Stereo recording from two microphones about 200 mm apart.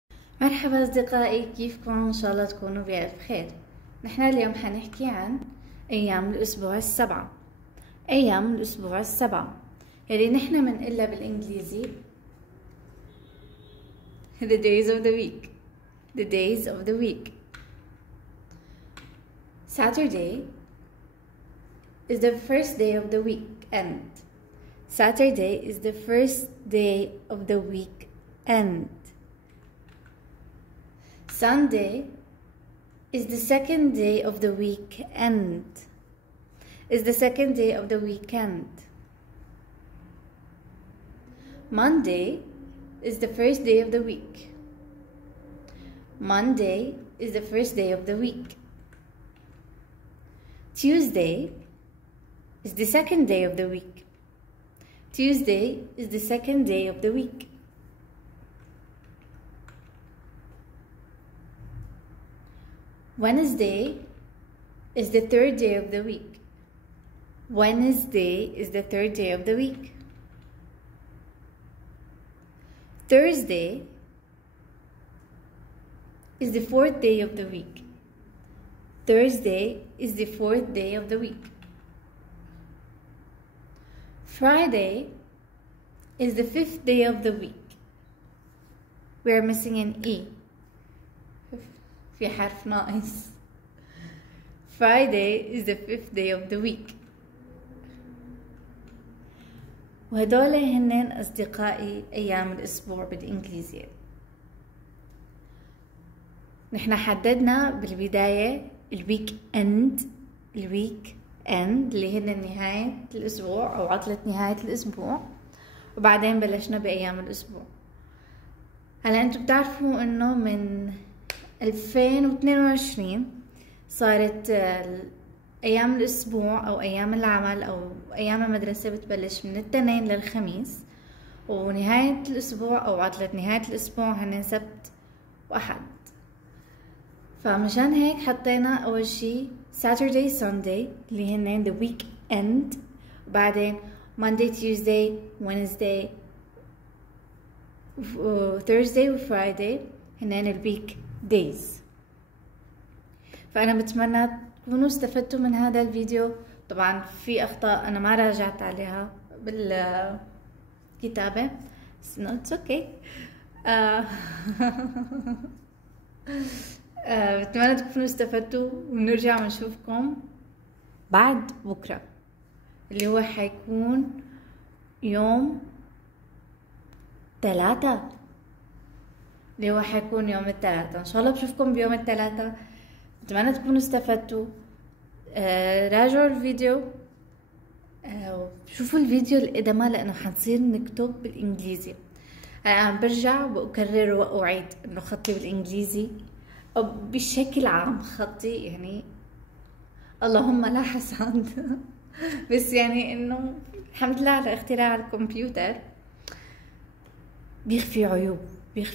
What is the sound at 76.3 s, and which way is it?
A woman's voice, 45° right (ahead or behind).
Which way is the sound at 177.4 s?
35° right (ahead or behind).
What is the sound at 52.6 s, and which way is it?
A woman's voice, 40° right (ahead or behind).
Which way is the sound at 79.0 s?
35° right (ahead or behind).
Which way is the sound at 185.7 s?
45° right (ahead or behind).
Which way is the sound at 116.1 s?
35° right (ahead or behind).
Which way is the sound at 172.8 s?
50° right (ahead or behind).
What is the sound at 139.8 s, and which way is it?
A woman's voice, 45° right (ahead or behind).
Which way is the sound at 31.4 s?
50° right (ahead or behind).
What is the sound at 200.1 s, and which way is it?
A woman's voice, 45° right (ahead or behind).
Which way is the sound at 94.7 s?
45° right (ahead or behind).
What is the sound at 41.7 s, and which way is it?
A woman's voice, 50° right (ahead or behind).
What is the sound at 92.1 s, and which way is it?
A woman's voice, 55° right (ahead or behind).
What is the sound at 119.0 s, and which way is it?
A woman's voice, 45° right (ahead or behind).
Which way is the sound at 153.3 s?
40° right (ahead or behind).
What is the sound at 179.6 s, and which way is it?
A woman's voice, 45° right (ahead or behind).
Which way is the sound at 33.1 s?
50° right (ahead or behind).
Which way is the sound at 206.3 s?
45° right (ahead or behind).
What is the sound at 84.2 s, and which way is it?
A woman's voice, 50° right (ahead or behind).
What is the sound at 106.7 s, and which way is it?
A woman's voice, 40° right (ahead or behind).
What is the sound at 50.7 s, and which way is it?
A woman's voice, 45° right (ahead or behind).